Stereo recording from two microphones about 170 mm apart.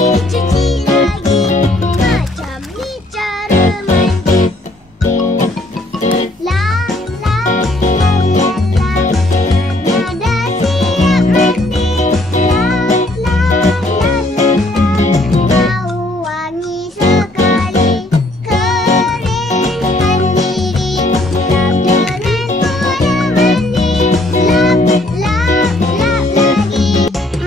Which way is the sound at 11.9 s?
45° left (ahead or behind).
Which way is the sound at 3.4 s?
50° left (ahead or behind).